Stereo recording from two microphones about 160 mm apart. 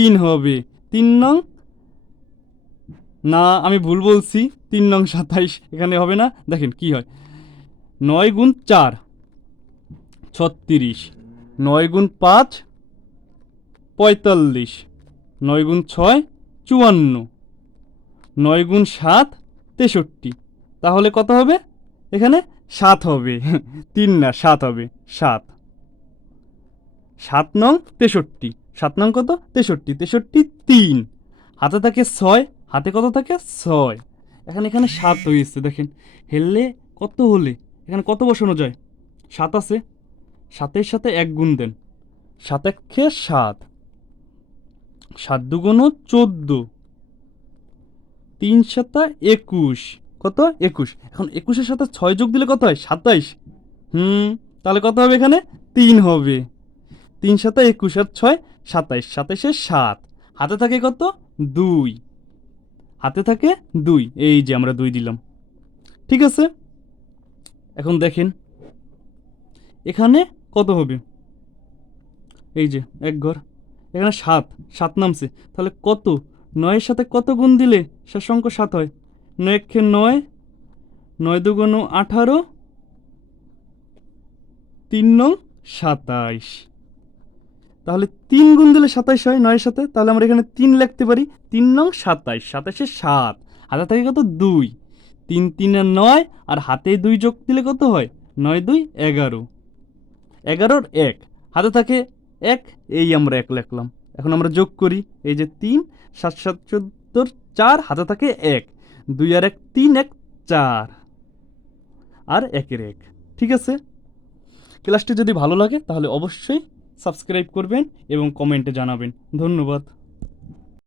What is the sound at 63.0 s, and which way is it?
Speech, 35° left (ahead or behind).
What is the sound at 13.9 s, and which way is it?
A man's voice, 35° left (ahead or behind).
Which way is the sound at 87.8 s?
25° left (ahead or behind).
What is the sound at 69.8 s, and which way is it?
Speech, 35° left (ahead or behind).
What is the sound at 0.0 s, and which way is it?
Speech, 30° left (ahead or behind).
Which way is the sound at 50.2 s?
20° left (ahead or behind).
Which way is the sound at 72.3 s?
35° left (ahead or behind).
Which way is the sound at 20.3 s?
30° left (ahead or behind).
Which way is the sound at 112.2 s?
20° left (ahead or behind).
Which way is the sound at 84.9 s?
35° left (ahead or behind).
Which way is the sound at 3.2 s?
30° left (ahead or behind).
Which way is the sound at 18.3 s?
35° left (ahead or behind).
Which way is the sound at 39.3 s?
40° left (ahead or behind).